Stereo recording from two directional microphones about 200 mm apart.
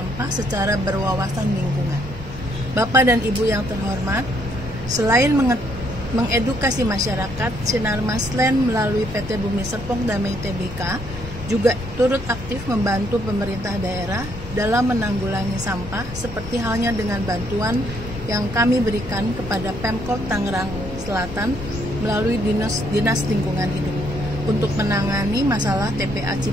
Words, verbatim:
secara berwawasan lingkungan. Bapak dan Ibu yang terhormat, selain mengedukasi masyarakat, Sinar Maslen melalui P T Bumi Serpong Damai T B K juga turut aktif membantu pemerintah daerah dalam menanggulangi sampah, seperti halnya dengan bantuan yang kami berikan kepada Pemkot Tangerang Selatan melalui Dinas, Dinas Lingkungan Hidup untuk menangani masalah T P A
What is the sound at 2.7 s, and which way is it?
Speech, 15° right (ahead or behind).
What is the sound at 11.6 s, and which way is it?
Speech, 15° right (ahead or behind).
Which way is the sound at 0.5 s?
20° right (ahead or behind).